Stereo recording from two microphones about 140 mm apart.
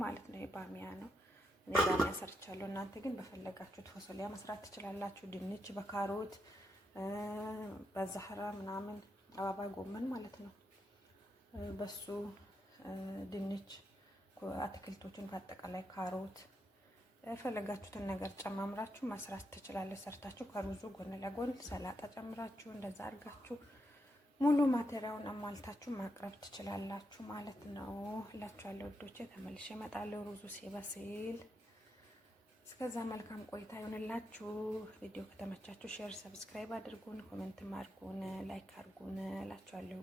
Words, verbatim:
ማለት ነው። የባሚያ ነው። እኔ ባሚያ ሰርቻለሁ። እናንተ ግን በፈለጋችሁት ፎሶሊያ መስራት ትችላላችሁ። ድንች በካሮት በዛህራ ምናምን አበባ ጎመን ማለት ነው። በሱ ድንች አትክልቶችን በአጠቃላይ ካሮት የፈለጋችሁትን ነገር ጨማምራችሁ መስራት ትችላላችሁ። ሰርታችሁ ከሩዙ ጎን ለጎን ሰላጣ ጨምራችሁ እንደዛ አድርጋችሁ ሙሉ ማቴሪያውን አሟልታችሁ ማቅረብ ትችላላችሁ ማለት ነው እላችኋለሁ ወዶቼ። ተመልሼ እመጣለሁ ሩዙ ሲበስል። እስከዛ መልካም ቆይታ ይሁንላችሁ። ቪዲዮ ከተመቻችሁ ሼር፣ ሰብስክራይብ አድርጉን፣ ኮሜንት አድርጉን፣ ላይክ አድርጉን እላችኋለሁ።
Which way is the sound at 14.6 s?
25° left (ahead or behind).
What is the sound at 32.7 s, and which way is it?
A woman's voice, 20° left (ahead or behind).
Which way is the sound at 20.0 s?
20° left (ahead or behind).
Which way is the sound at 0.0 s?
15° left (ahead or behind).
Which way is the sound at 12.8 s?
15° left (ahead or behind).